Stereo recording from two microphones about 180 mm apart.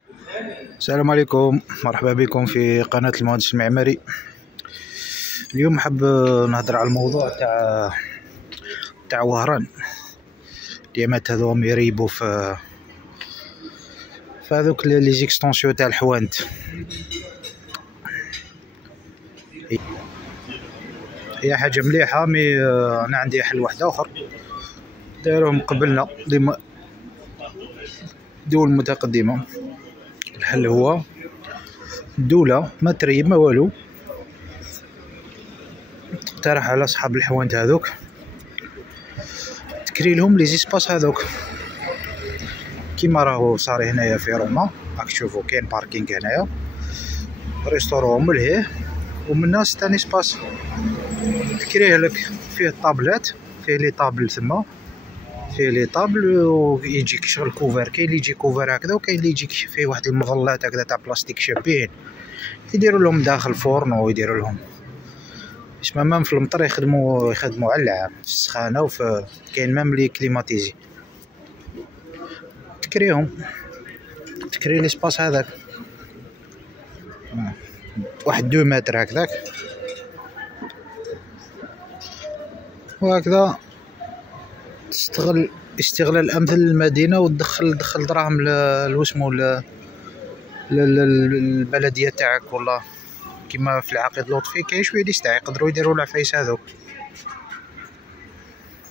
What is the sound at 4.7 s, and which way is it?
Owl, 10° right (ahead or behind).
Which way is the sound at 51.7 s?
10° right (ahead or behind).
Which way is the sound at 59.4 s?
Centre (ahead or behind).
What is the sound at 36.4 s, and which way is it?
Speech, 15° right (ahead or behind).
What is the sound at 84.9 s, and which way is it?
Speech, 15° right (ahead or behind).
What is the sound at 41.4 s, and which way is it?
Music, 80° right.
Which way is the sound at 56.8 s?
15° right (ahead or behind).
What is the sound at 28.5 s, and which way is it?
Speech, 15° right (ahead or behind).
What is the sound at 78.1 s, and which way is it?
Speech, 25° right (ahead or behind).